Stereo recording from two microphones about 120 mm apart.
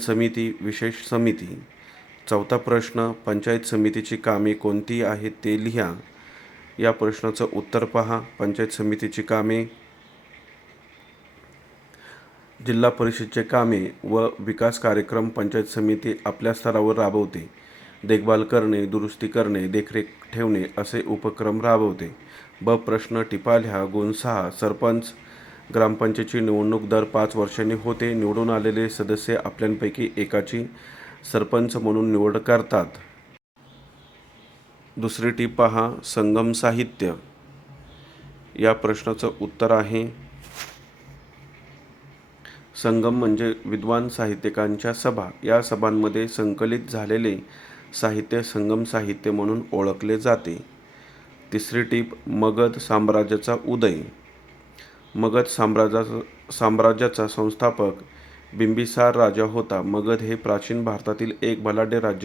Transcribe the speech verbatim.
समिती विशेष समिती. चौथा प्रश्न, पंचायत समितीची कामे कोणती आहेत ते लिहा. या प्रश्नाचं उत्तर पहा. पंचायत समितीची कामे: जिल्हा परिषदचे कामे व विकास कार्यक्रम पंचायत समिती आपल्या स्तरावर राबवते. देखभाल करणे, दुरुस्ती करणे, देखरेख ठेवणे असे उपक्रम राबवते. ब प्रश्न टिपा लिहा. गुण सहा, सरपंच. ग्रामपंचायतीची निवडणूक दर पाच वर्षांनी होते. निवडून आलेले सदस्य आपल्यापैकी एकाची सरपंच म्हणून निवड करतात. दुसरी टीप पहा. संगम साहित्य. या प्रश्नाचं उत्तर आहे संगम म्हणजे विद्वान साहित्यिकांच्या सभा. या सभांमध्ये संकलित झालेले साहित्य संगम साहित्य म्हणून ओळखले जाते. तिसरी टीप. मगध साम्राज्याचा उदय. मगध साम्राज्याचा साम्राज्याचा संस्थापक बिंबिसार राजा होता. मगध हे प्राचीन भारतातील एक बलाढ्य राज्य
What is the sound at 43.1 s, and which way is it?
Speech, 10° left (ahead or behind).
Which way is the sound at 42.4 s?
5° left (ahead or behind).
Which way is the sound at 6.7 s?
5° left (ahead or behind).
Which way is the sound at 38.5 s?
5° right (ahead or behind).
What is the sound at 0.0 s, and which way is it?
Speech, 5° left (ahead or behind).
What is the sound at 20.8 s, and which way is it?
Speech, 15° left (ahead or behind).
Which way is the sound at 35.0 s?
Centre (ahead or behind).